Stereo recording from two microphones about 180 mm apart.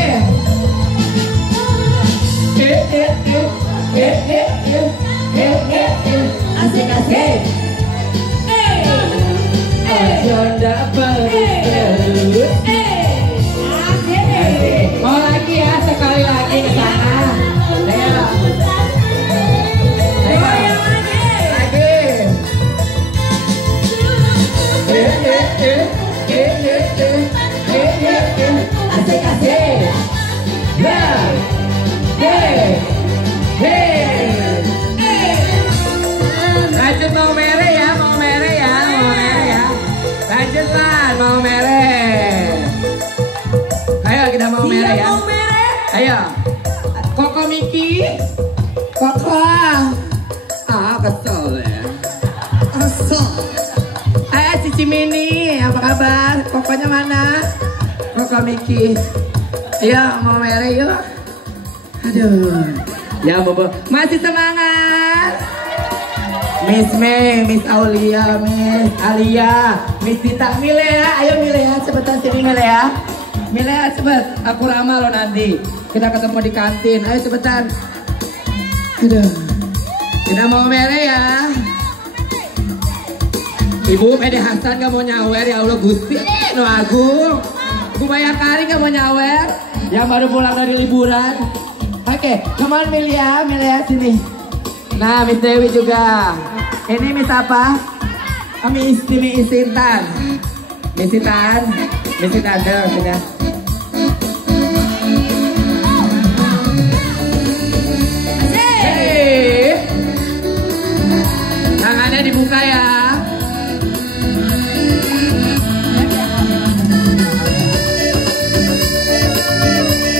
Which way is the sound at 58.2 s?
55° right (ahead or behind).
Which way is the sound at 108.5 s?
60° right (ahead or behind).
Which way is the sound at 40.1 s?
70° right (ahead or behind).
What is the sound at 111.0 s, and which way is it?
Music, 60° right (ahead or behind).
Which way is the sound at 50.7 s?
60° right (ahead or behind).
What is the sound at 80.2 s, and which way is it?
Speech, 60° left (ahead or behind).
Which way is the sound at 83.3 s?
60° left (ahead or behind).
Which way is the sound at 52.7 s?
55° right (ahead or behind).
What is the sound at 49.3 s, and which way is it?
Child singing, 60° right (ahead or behind).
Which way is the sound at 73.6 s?
45° left (ahead or behind).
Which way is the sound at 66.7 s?
60° right (ahead or behind).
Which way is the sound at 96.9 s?
10° right (ahead or behind).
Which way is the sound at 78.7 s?
60° left (ahead or behind).